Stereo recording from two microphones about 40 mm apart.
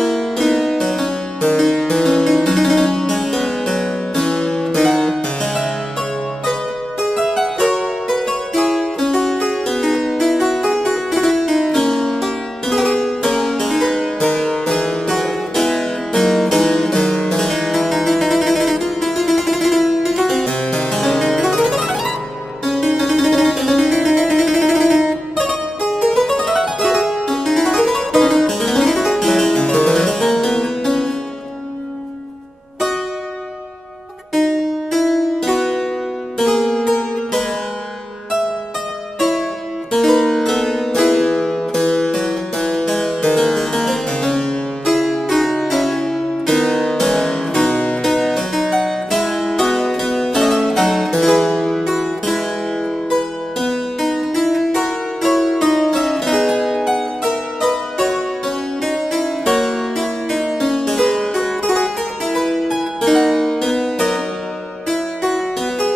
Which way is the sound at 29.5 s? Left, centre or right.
Left.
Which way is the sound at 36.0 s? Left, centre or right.
Centre.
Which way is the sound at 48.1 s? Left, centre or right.
Centre.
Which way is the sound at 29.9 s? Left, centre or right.
Centre.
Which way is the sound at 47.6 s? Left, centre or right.
Left.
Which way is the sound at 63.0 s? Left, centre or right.
Centre.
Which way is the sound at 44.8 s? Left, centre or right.
Centre.